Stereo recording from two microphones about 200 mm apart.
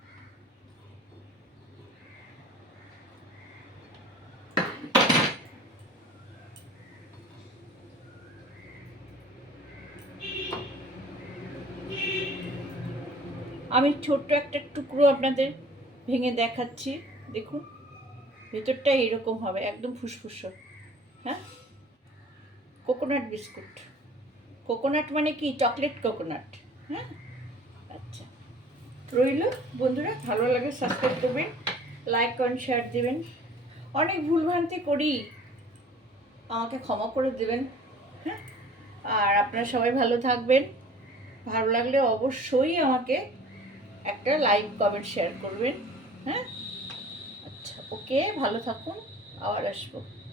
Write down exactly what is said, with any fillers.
আমি ছোট্ট একটা টুকরো আপনাদের ভেঙে দেখাচ্ছি, দেখুন ভেতরটা এইরকম হবে, একদম ফুসফুস। হ্যাঁ, কোকোনাট বিস্কুট। কোকোনাট মানে কি? Chocolate coconut. হ্যাঁ, আচ্ছা রইল বন্ধুরা, ভালো লাগে সাবস্ক্রাইব করবেন, লাইক করেন, শেয়ার দেবেন। অনেক ভুলভ্রান্তি করি, আমাকে ক্ষমা করে দেবেন। হ্যাঁ, আর আপনারা সবাই ভালো থাকবেন। ভালো লাগলে অবশ্যই আমাকে একটা লাইক কমেন্ট শেয়ার করবেন। হ্যাঁ, আচ্ছা ওকে, ভালো থাকুন, আবার আসবো।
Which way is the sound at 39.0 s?
45° right (ahead or behind).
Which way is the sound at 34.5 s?
35° right (ahead or behind).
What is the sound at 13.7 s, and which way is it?
A woman's voice, 30° right (ahead or behind).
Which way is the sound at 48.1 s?
30° right (ahead or behind).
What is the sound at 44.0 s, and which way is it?
A woman's voice, 35° right (ahead or behind).